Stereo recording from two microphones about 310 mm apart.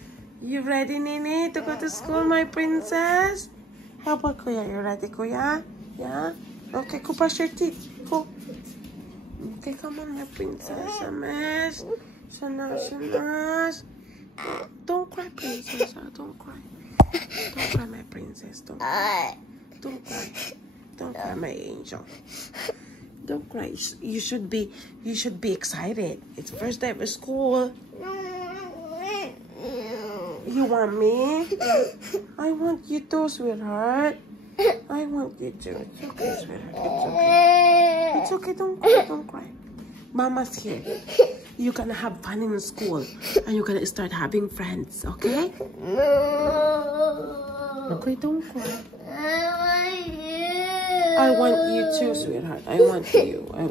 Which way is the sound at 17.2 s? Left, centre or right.
Left.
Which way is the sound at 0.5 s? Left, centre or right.
Centre.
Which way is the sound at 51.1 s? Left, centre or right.
Centre.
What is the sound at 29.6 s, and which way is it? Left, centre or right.
Dog, centre.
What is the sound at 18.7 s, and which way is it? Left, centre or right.
A woman's voice, centre.